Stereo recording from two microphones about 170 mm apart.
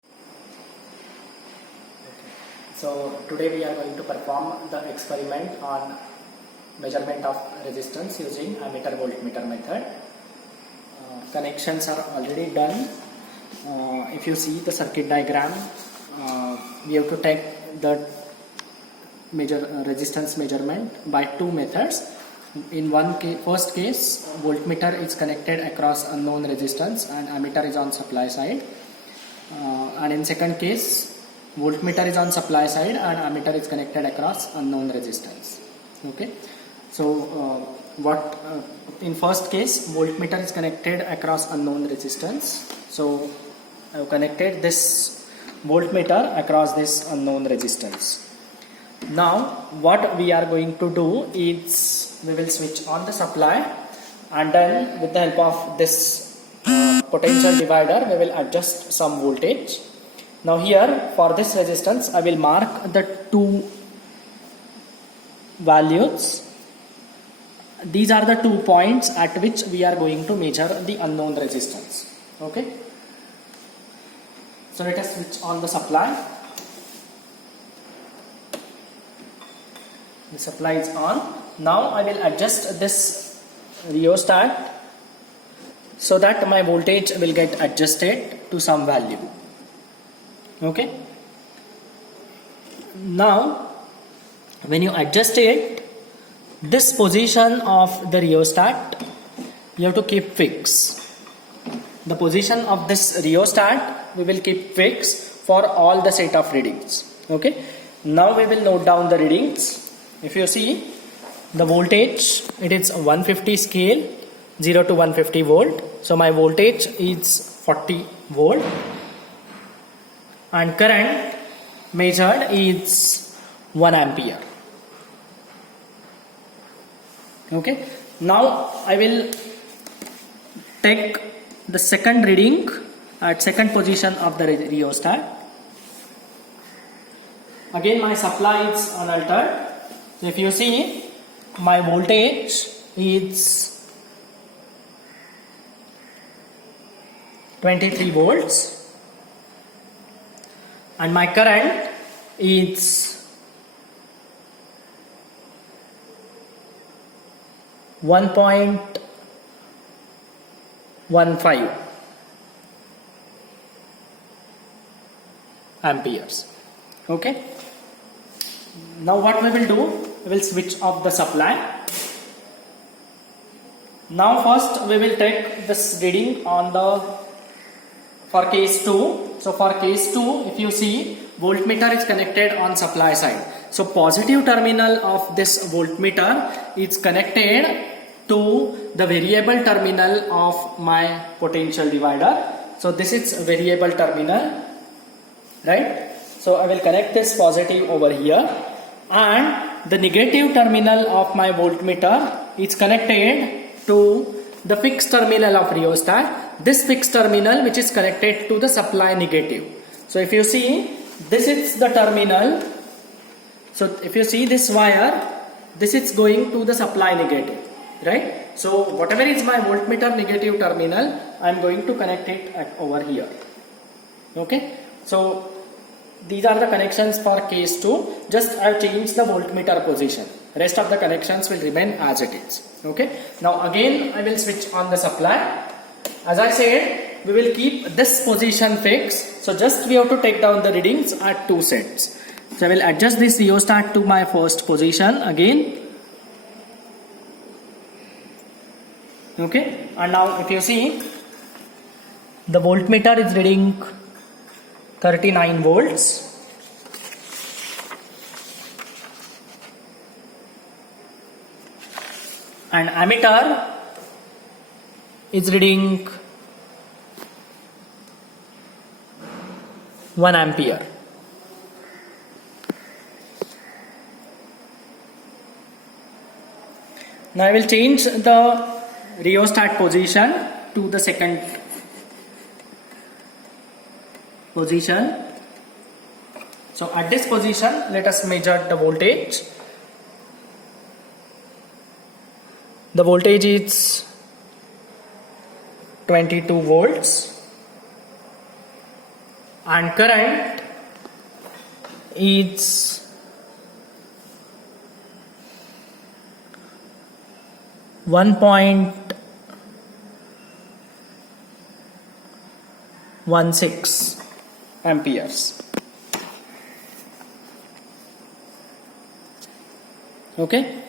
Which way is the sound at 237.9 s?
55° left (ahead or behind).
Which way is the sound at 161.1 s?
75° left (ahead or behind).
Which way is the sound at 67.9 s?
50° left (ahead or behind).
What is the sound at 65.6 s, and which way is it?
Speech, 40° left (ahead or behind).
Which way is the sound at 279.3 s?
50° left (ahead or behind).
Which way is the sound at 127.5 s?
60° left (ahead or behind).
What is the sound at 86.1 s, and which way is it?
A woman's voice, 55° left (ahead or behind).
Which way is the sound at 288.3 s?
60° left (ahead or behind).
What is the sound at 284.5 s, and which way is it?
Speech, 50° left (ahead or behind).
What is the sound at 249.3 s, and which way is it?
Speech, 70° left (ahead or behind).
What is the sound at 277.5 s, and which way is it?
Speech, 40° left (ahead or behind).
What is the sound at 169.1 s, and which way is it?
A man's voice, 55° left (ahead or behind).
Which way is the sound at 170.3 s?
40° left (ahead or behind).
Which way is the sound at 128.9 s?
55° left (ahead or behind).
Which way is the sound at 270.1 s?
25° left (ahead or behind).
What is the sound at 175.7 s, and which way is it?
A man's voice, 35° left (ahead or behind).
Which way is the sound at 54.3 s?
60° left (ahead or behind).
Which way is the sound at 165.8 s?
30° left (ahead or behind).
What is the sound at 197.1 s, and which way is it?
A man's voice, 40° left (ahead or behind).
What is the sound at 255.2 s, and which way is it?
A woman's voice, 65° left (ahead or behind).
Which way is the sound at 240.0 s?
35° left (ahead or behind).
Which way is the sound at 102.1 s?
45° left (ahead or behind).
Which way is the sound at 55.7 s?
35° left (ahead or behind).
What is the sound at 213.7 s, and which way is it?
A woman's voice, 60° left (ahead or behind).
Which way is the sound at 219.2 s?
80° left.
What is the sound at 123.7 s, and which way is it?
Speech, 45° left (ahead or behind).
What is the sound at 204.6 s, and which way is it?
A man's voice, 50° left (ahead or behind).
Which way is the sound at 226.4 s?
50° left (ahead or behind).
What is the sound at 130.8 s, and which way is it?
A woman's voice, 70° left (ahead or behind).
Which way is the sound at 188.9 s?
60° left (ahead or behind).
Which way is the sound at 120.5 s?
55° left (ahead or behind).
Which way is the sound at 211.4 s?
50° left (ahead or behind).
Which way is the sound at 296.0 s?
55° left (ahead or behind).